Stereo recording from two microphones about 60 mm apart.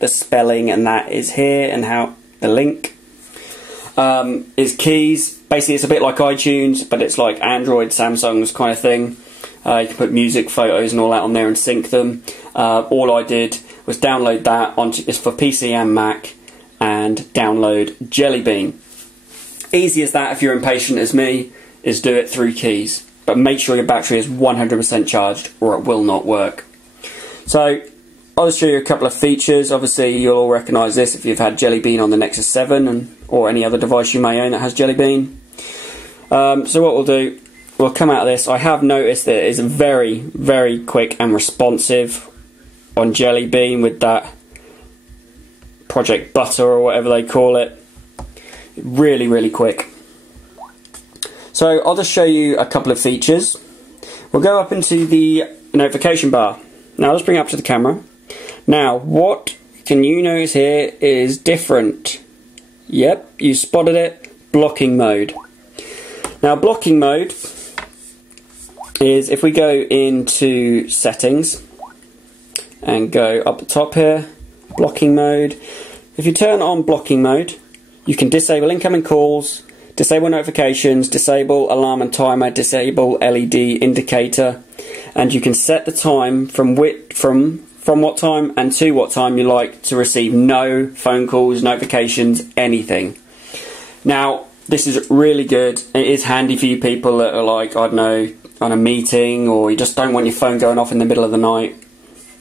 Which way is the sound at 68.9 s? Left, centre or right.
Left.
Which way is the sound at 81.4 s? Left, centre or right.
Left.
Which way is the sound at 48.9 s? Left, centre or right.
Left.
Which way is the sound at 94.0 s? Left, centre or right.
Centre.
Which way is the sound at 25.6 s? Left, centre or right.
Left.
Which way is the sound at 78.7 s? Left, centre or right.
Left.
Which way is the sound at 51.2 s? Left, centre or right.
Left.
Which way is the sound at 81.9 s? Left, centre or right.
Left.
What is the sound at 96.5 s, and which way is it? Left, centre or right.
Speech, left.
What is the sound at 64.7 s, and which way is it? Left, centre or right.
Speech, left.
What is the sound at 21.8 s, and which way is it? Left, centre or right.
Speech, left.